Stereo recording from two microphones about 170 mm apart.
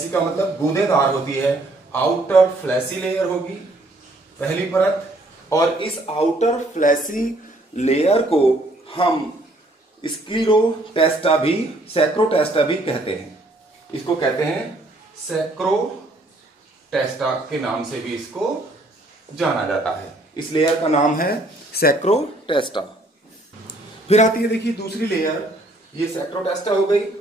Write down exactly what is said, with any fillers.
इसका मतलब गूदेदार होती है, आउटर फ्लैसी लेयर होगी पहली परत, और इस आउटर फ्लैसी लेयर को हम स्क्लेरोटेस्टा भी सैक्रोटेस्टा भी कहते हैं। इसको कहते हैं सैक्रोटेस्टा के नाम से भी इसको जाना जाता है। इस लेयर का नाम है सैक्रोटेस्टा। फिर आती है देखिए दूसरी लेयर, ये सैक्रोटेस्टा हो गई।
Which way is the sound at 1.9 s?
10° left (ahead or behind).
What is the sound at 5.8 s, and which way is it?
A man's voice, 40° left (ahead or behind).